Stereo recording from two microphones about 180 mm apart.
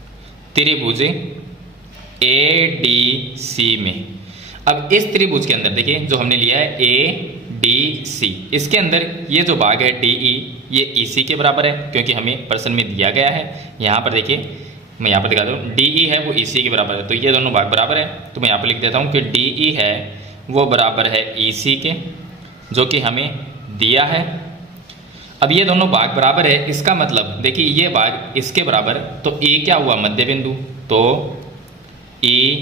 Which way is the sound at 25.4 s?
35° right (ahead or behind).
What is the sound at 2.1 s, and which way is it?
A woman's voice, 35° right (ahead or behind).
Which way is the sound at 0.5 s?
35° right (ahead or behind).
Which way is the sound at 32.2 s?
35° right (ahead or behind).